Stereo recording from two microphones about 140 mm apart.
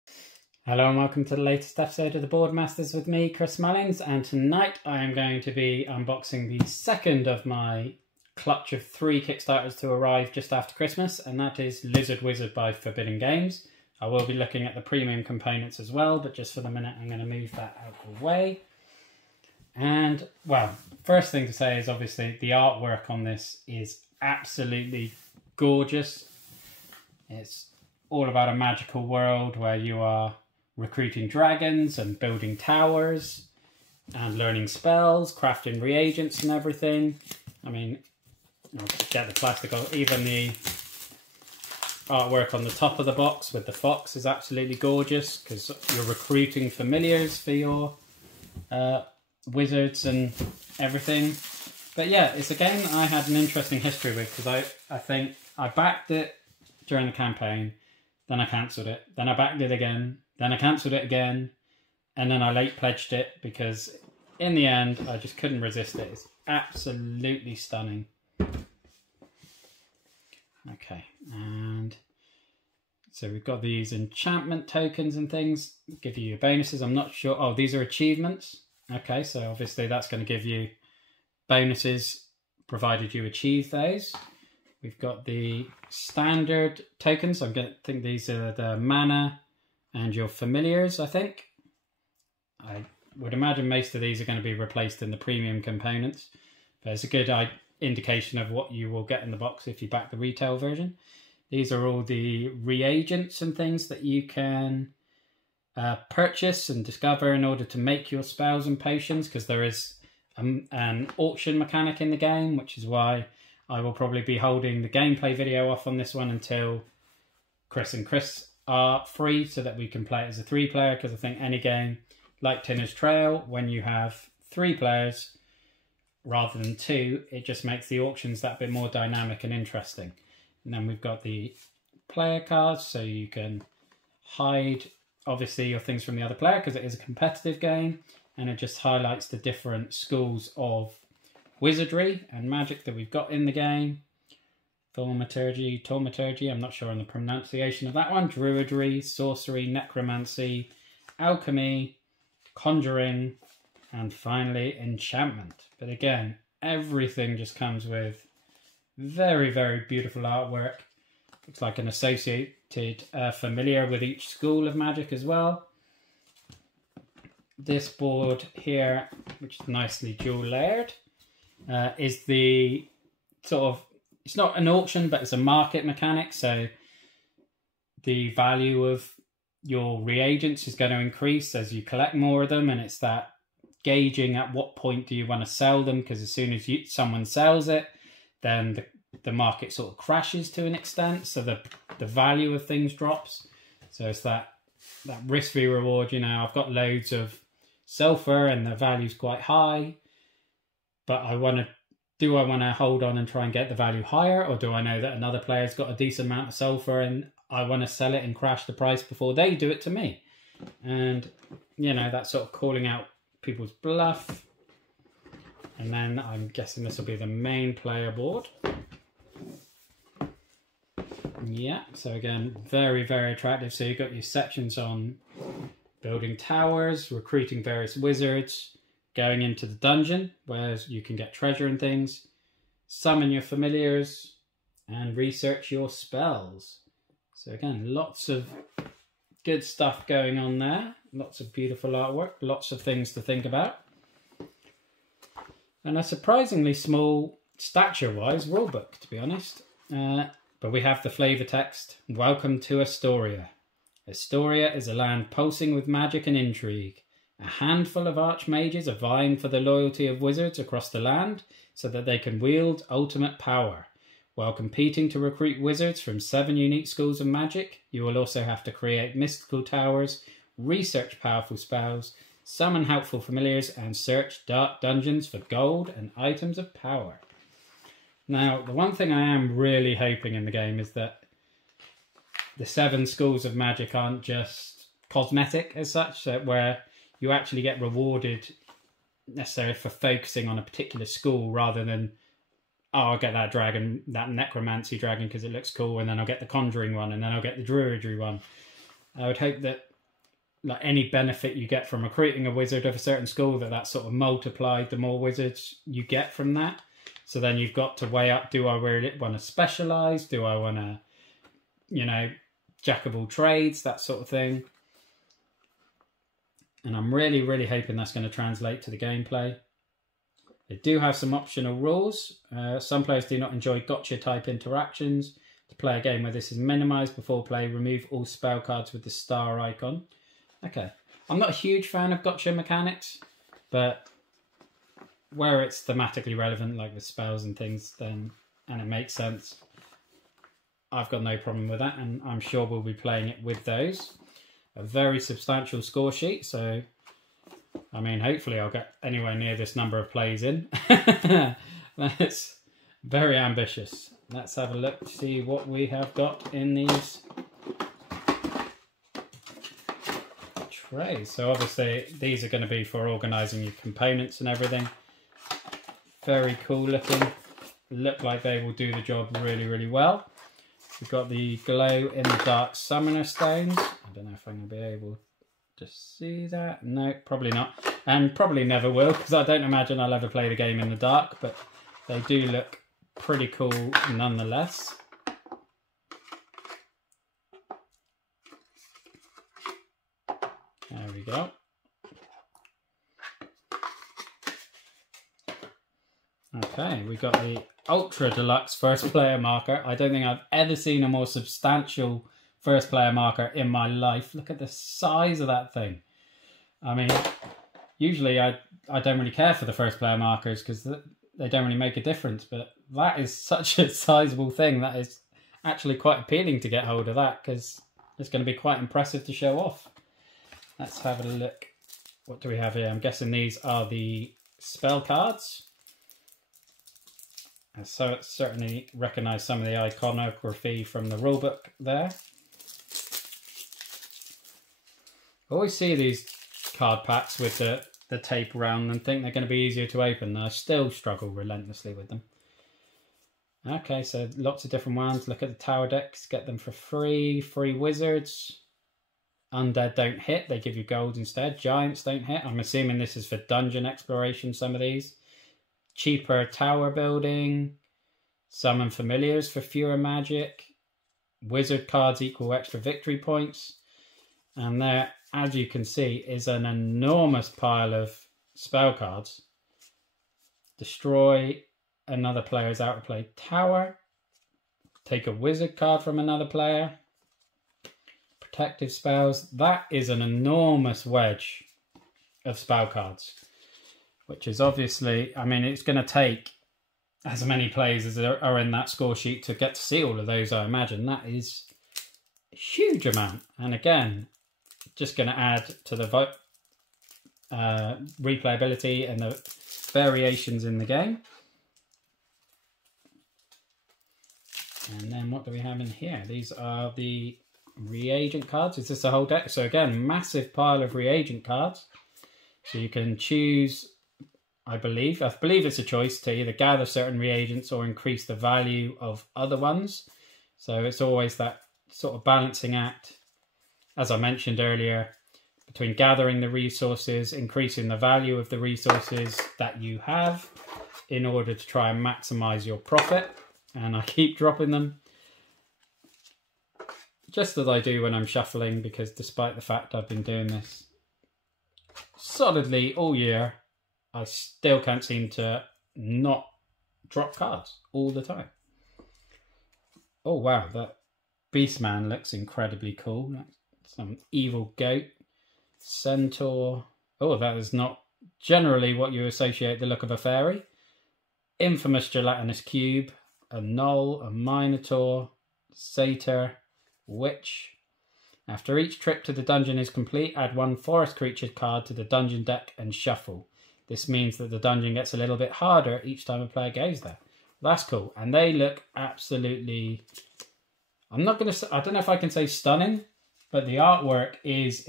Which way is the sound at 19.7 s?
65° left (ahead or behind).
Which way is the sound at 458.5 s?
50° left (ahead or behind).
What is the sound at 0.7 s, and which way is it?
Speech, 60° left (ahead or behind).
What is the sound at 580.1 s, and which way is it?
Speech, 20° left (ahead or behind).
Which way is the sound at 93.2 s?
55° left (ahead or behind).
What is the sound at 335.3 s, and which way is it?
Speech, 50° left (ahead or behind).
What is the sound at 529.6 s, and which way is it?
Speech, 55° left (ahead or behind).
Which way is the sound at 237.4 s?
60° left (ahead or behind).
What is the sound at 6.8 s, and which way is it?
Speech, 60° left (ahead or behind).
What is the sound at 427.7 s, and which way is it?
Speech, 50° left (ahead or behind).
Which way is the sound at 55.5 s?
40° left (ahead or behind).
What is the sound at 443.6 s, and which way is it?
Speech, 45° left (ahead or behind).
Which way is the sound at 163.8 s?
50° left (ahead or behind).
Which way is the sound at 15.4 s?
50° left (ahead or behind).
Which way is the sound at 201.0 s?
55° left (ahead or behind).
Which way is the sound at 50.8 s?
50° left (ahead or behind).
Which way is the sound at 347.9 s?
50° left (ahead or behind).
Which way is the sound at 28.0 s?
65° left (ahead or behind).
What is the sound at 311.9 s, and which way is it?
Speech, 60° left (ahead or behind).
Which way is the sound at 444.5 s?
50° left (ahead or behind).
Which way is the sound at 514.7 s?
45° left (ahead or behind).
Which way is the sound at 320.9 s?
40° left (ahead or behind).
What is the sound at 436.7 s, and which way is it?
Speech, 50° left (ahead or behind).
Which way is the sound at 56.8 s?
60° left (ahead or behind).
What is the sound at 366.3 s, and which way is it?
Speech, 45° left (ahead or behind).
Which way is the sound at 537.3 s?
40° left (ahead or behind).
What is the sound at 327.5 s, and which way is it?
Speech, 40° left (ahead or behind).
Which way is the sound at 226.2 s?
55° left (ahead or behind).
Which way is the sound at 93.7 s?
55° left (ahead or behind).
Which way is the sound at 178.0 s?
60° left (ahead or behind).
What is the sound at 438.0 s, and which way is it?
Speech, 20° left (ahead or behind).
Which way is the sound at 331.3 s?
60° left (ahead or behind).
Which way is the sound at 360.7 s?
45° left (ahead or behind).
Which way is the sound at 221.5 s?
55° left (ahead or behind).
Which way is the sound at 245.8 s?
60° left (ahead or behind).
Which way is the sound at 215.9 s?
55° left (ahead or behind).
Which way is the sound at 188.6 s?
65° left (ahead or behind).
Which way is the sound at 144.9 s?
55° left (ahead or behind).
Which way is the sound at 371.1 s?
45° left (ahead or behind).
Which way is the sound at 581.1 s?
40° left (ahead or behind).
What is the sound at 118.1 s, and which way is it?
Speech, 55° left (ahead or behind).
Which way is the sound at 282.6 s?
55° left (ahead or behind).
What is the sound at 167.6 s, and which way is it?
Speech, 55° left (ahead or behind).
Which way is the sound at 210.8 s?
60° left (ahead or behind).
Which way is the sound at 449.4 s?
50° left (ahead or behind).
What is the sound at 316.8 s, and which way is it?
Speech, 45° left (ahead or behind).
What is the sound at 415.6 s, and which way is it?
Speech, 50° left (ahead or behind).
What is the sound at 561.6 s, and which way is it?
Speech, 40° left (ahead or behind).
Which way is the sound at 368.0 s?
55° left (ahead or behind).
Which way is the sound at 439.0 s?
45° left (ahead or behind).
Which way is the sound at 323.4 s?
45° left (ahead or behind).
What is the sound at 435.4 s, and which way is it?
Speech, 35° left (ahead or behind).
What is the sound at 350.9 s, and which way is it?
Speech, 45° left (ahead or behind).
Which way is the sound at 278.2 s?
55° left (ahead or behind).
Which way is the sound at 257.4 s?
55° left (ahead or behind).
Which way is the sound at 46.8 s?
55° left (ahead or behind).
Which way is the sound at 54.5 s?
15° left (ahead or behind).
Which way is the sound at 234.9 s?
60° left (ahead or behind).